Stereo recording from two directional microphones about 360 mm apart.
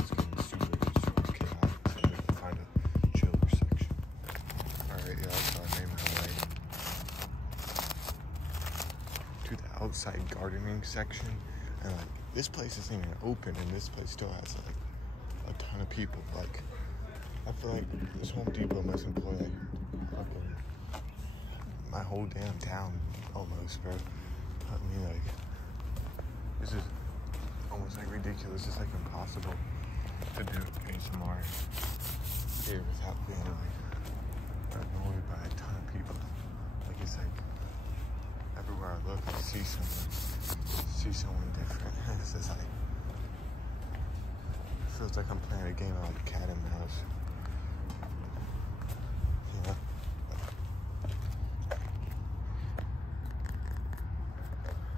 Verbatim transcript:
it's getting super, super chaotic, so we have to find a chiller section. Alright, y'all, so I made my way to the outside gardening section, and like, this place isn't even open, and this place still has like a ton of people. Like, I feel like this Home Depot must employ like fucking my whole damn town almost, bro. I mean, like, this is almost like ridiculous. It's like impossible to do A S M R here without being like annoyed by a ton of people. Like, it's like everywhere I look, I see someone, see someone different. It's just like, it feels like I'm playing a game of like cat and mouse. You know?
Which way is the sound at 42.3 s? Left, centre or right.
Centre.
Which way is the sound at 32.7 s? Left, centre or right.
Centre.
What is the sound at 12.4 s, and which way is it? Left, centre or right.
Speech, left.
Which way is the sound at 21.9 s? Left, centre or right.
Centre.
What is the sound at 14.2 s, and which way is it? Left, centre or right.
Speech, centre.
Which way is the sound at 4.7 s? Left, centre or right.
Centre.